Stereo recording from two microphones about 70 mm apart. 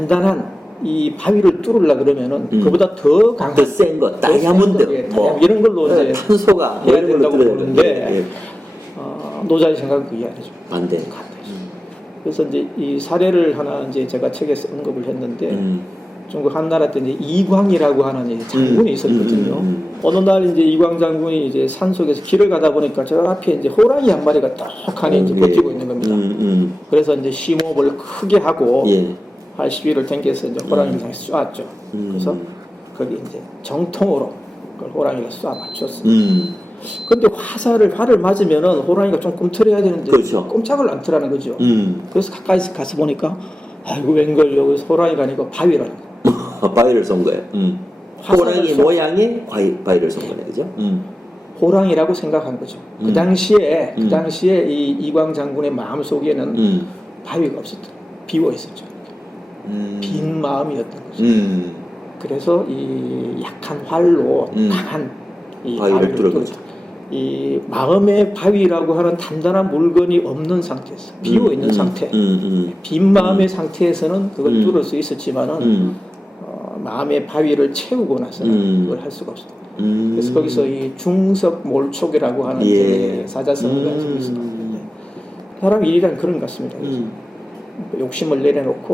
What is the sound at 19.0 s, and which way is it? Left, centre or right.
A man's voice, right.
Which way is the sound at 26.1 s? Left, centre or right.
Right.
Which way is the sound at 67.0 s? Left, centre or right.
Centre.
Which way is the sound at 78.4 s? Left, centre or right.
Right.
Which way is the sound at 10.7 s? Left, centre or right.
Right.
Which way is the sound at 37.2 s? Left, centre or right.
Left.